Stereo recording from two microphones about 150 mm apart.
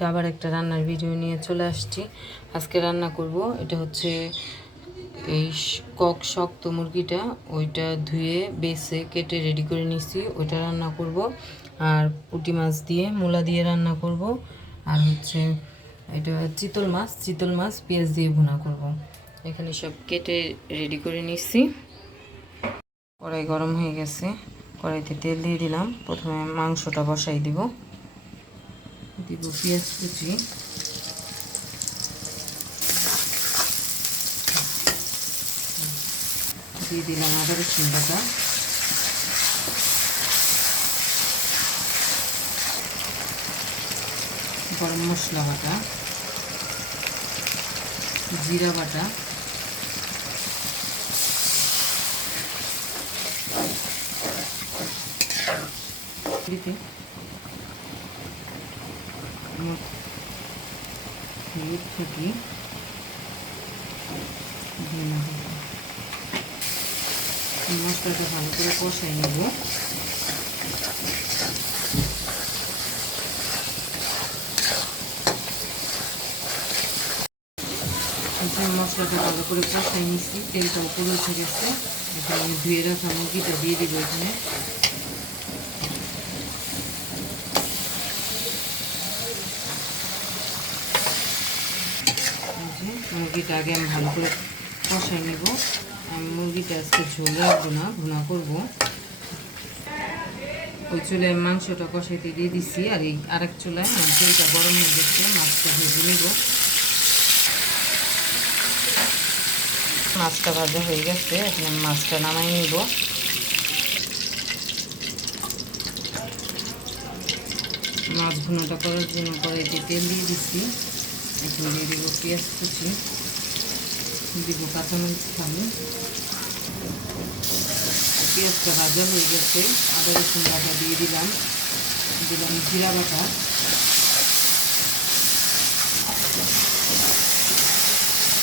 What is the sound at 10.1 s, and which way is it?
Speech, 20° left (ahead or behind).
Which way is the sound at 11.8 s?
Centre (ahead or behind).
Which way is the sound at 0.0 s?
5° right (ahead or behind).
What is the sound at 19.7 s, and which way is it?
Speech, 5° right (ahead or behind).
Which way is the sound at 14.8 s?
10° right (ahead or behind).